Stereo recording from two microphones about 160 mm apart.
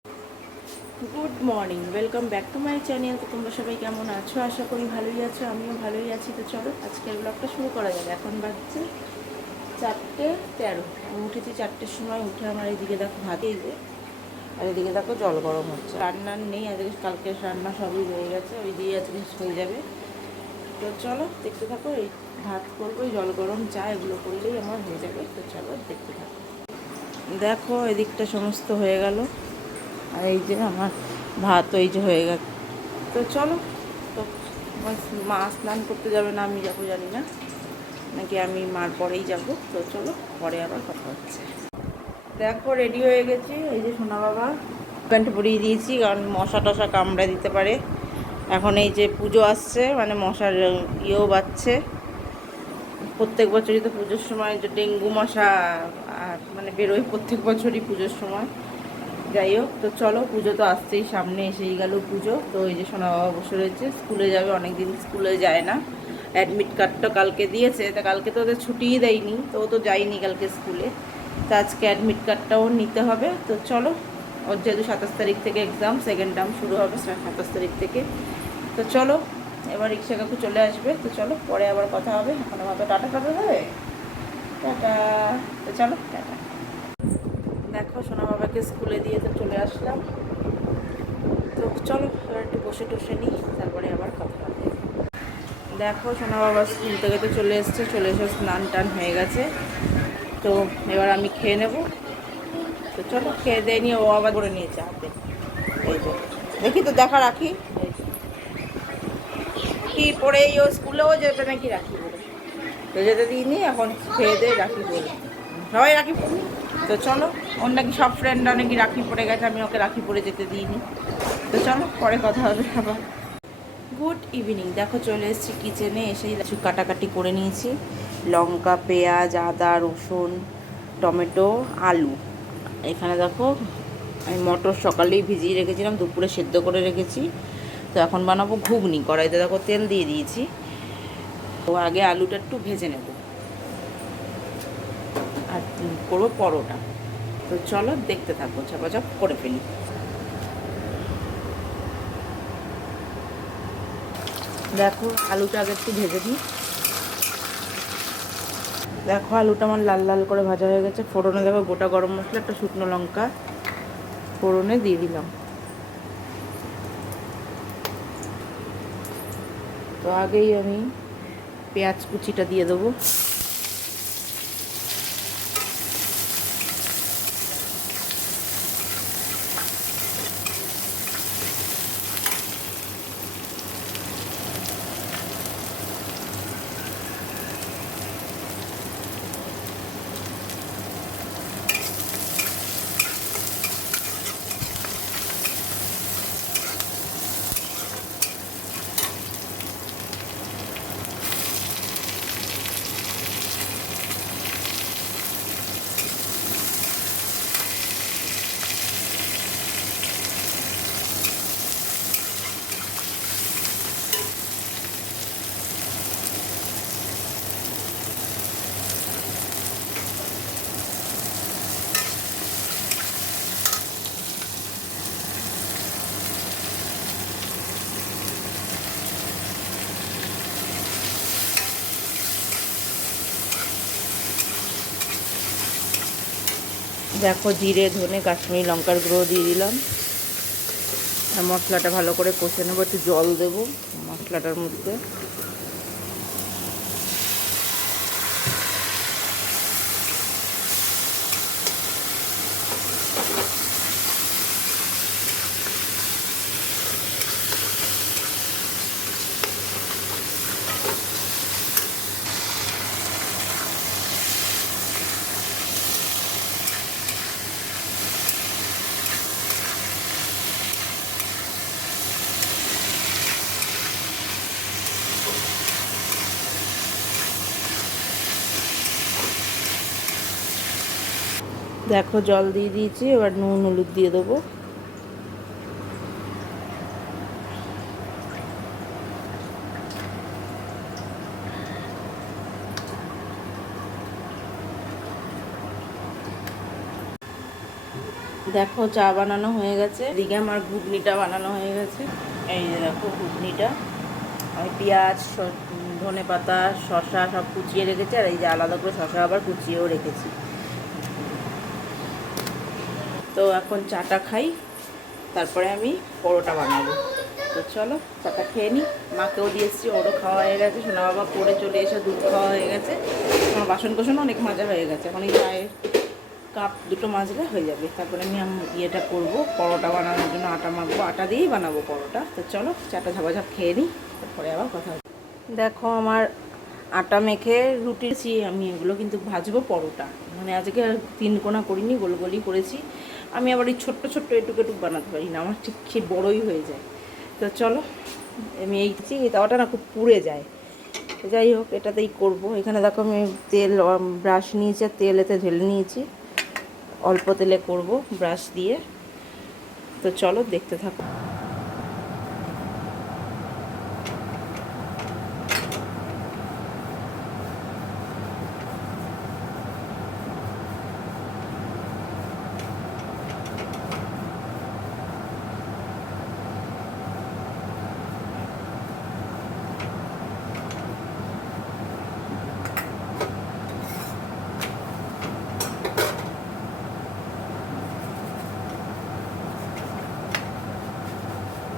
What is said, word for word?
Good morning, welcome back to my channel. তো তোমরা সবাই কেমন আছো? আশা করি ভালোই আছো, আমিও ভালোই আছি। তো চলো আজকের ব্লগটা শুরু করা যাবে। এখন বাজছে চারটে তেরো, আমি উঠেছি চারটের সময়। উঠে আমার এইদিকে দেখো ভাত, এই যে, আর এদিকে দেখো জল গরম হচ্ছে। রান্নার নেই আজকে, কালকে রান্না সবই হয়ে গেছে, ওই দিয়ে আজকে হয়ে যাবে। তো চলো দেখতে থাকো। এই ভাত করবো, জল গরম চা, এগুলো করলেই আমার হয়ে যাবে। তো চলো দেখতে থাকো। দেখো এদিকটা সমস্ত হয়ে গেল, আর এই যে আমার ভাত ওই যে হয়ে গেছে। তো চলো, তো মা স্নান করতে যাবে না, আমি যাবো জানি না, নাকি আমি মার পরেই যাব। তো চলো পরে আবার কথা হচ্ছে। দেখো রেডি হয়ে গেছি, এই যে সোনা বাবা প্যান্ট পরিয়ে দিয়েছি, কারণ মশা টশা কামড়ে দিতে পারে। এখন এই যে পুজো আসছে, মানে মশার ইয়েও বাড়ছে। প্রত্যেক বছরই তো পুজোর সময় যে ডেঙ্গু মশা মানে বেরোয়, প্রত্যেক বছরই পুজোর সময়। যাই হোক, তো চলো পুজো তো আসছেই, সামনে এসেই গেল পুজো। তো এই যে সোনা বাবা বসে রয়েছে, স্কুলে যাবে, অনেকদিন স্কুলে যায় না। অ্যাডমিট কার্ডটা কালকে দিয়েছে, তা কালকে তো ওদের ছুটিই দেয়নি, তো ও তো যায়নি কালকে স্কুলে। তো আজকে অ্যাডমিট কার্ডটাও নিতে হবে। তো চলো, ওর যেহেতু সাতাশ তারিখ থেকে এক্সাম, সেকেন্ড টার্ম শুরু হবে সাতাশ তারিখ থেকে। তো চলো এবার রিক্সা কাকু চলে আসবে। তো চলো পরে আবার কথা হবে। এখন আমার তো টাটা টাটা হবে, টাটা। তো চলো টাটা। দেখো সোনা বাবাকে স্কুলে দিয়ে তো চলে আসলাম। তো চলো এবার একটু বসে টসে নিই, তারপরে আবার কথা হবে। দেখো সোনা বাবা স্কুল থেকে তো চলে এসছে, চলে এসে স্নান টান হয়ে গেছে। তো এবার আমি খেয়ে নেব। তো চলো খেয়ে দিয়ে নিয়ে ও আবার করে নিয়েছে হাতে, এই তো দেখি তো দেখা রাখি কি পরে, ও স্কুলেও যেতে নাকি রাখি বলে, তো যেতে দিইনি, এখন খেয়ে দিয়ে রাখি বলে সবাই রাখি পড়ি। তো চলো, ওর নাকি সব ফ্রেন্ডরা নাকি রাখি পড়ে গেছে, আমি ওকে রাখি পরে যেতে দিইনি। তো চলো পরে কথা হবে আবার। Good evening. দেখো চলে এসেছি কিচেনে, এসেই কিছু কাটাকাটি করে নিয়েছি। লঙ্কা, পেঁয়াজ, আদা, রসুন, টমেটো, আলু। এখানে দেখো আমি মটর সকালেই ভিজিয়ে রেখেছিলাম, দুপুরে সেদ্ধ করে রেখেছি। তো এখন বানাবো ঘুগনি। কড়াইতে দেখো তেল দিয়ে দিয়েছি। তো আগে আলুটা একটু ভেজে নেব, আর করবো পরোটা। তো চলো দেখতে থাকবো, চাপাচাপ করে ফেলি। দেখো আলুটা আগে একটু ভেজে দিই। দেখো আলুটা আমার লাল লাল করে ভাজা হয়ে গেছে। ফোড়নে দেখো গোটা গরম মশলা, একটা শুকনো লঙ্কা ফোড়নে দিয়ে দিলাম। তো আগেই আমি পেঁয়াজ কুচিটা দিয়ে দেবো। দেখো জিরে ধনে কাশ্মীরি লঙ্কার গুঁড়ো দিয়ে দিলাম। মশলাটা ভালো করে কষে নেবো, একটু জল দেবো মশলাটার মধ্যে। দেখো জল দিয়ে দিয়েছি, এবার নুন হলুদ দিয়ে দেবো। দেখো চা বানানো হয়ে গেছে, এদিকে আমার ঘুগনিটা বানানো হয়ে গেছে। এই যে দেখো ঘুগনিটা আমি পেঁয়াজ ধনে পাতা শসা সব কুচিয়ে রেখেছি, আর এই যে আলাদা করে শসা আবার কুচিয়েও রেখেছি। তো এখন চাটা খাই, তারপরে আমি পরোটা বানাবো। তো চলো চাটা খেয়ে নিই। মাকেও দিয়ে এসেছি, ওরও খাওয়া হয়ে গেছে। সোনা বাবা পড়ে চলে এসে দুধ খাওয়া হয়ে গেছে। আমার বাসন কোসন অনেক মাজা হয়ে গেছে, এখন এই চায়ের কাপ দুটো মাজলে হয়ে যাবে। তারপরে আমি ইয়েটা করবো, পরোটা বানানোর জন্য আটা মাখবো, আটা দিয়েই বানাবো পরোটা। তো চলো চাটা ঝাপাঝাপ খেয়ে নিই, তারপরে আবার কথা হবে। দেখো আমার আটা মেখে রুটিছি, আমি এগুলো কিন্তু ভাজবো পরোটা। মানে আজকে তিন কোনা করিনি, গোল গোলই করেছি। আমি আবার এই ছোট্ট ছোট্ট এটুক এটুক বানাতে পারি না, আমার ঠিক সেই বড়োই হয়ে যায়। তো চলো আমি এই তাওয়াটা না খুব পুড়ে যায়। যাই হোক এটাতেই করবো। এখানে দেখো আমি তেল ব্রাশ নিয়েছি, আর তেল এতে ঢেলে নিয়েছি। অল্প তেলে করব ব্রাশ দিয়ে। তো চলো দেখতে থাকো।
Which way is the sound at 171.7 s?
Centre (ahead or behind).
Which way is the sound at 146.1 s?
Centre (ahead or behind).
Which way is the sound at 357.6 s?
Centre (ahead or behind).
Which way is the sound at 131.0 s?
10° right (ahead or behind).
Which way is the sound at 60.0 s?
10° right (ahead or behind).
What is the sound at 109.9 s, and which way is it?
A man's voice, centre (ahead or behind).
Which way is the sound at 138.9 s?
5° left (ahead or behind).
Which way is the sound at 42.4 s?
Centre (ahead or behind).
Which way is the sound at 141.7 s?
5° right (ahead or behind).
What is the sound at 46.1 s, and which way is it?
Speech, 5° left (ahead or behind).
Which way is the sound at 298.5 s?
5° right (ahead or behind).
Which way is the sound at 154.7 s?
10° right (ahead or behind).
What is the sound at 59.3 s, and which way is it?
Speech, 5° left (ahead or behind).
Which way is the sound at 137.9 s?
Centre (ahead or behind).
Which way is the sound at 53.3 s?
Centre (ahead or behind).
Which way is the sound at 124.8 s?
Centre (ahead or behind).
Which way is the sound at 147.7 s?
10° right (ahead or behind).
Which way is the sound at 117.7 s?
5° right (ahead or behind).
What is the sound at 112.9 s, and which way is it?
A man's voice, 5° right (ahead or behind).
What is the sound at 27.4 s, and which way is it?
Speech, centre (ahead or behind).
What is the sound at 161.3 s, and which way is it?
Speech, centre (ahead or behind).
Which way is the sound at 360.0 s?
Centre (ahead or behind).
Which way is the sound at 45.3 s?
10° left (ahead or behind).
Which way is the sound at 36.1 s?
5° right (ahead or behind).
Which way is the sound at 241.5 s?
10° left (ahead or behind).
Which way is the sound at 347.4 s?
Centre (ahead or behind).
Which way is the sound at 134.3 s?
10° left (ahead or behind).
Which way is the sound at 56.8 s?
Centre (ahead or behind).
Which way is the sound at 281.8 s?
Centre (ahead or behind).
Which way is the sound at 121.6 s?
5° right (ahead or behind).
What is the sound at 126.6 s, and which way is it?
A woman's voice, centre (ahead or behind).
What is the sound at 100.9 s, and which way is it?
A man's voice, 5° left (ahead or behind).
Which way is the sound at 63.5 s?
5° right (ahead or behind).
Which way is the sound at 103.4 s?
Centre (ahead or behind).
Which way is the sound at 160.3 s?
5° left (ahead or behind).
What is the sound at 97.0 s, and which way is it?
A man's voice, centre (ahead or behind).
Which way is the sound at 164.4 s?
Centre (ahead or behind).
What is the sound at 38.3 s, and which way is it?
Speech, 5° right (ahead or behind).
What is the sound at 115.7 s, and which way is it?
A woman's voice, centre (ahead or behind).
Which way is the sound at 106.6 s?
Centre (ahead or behind).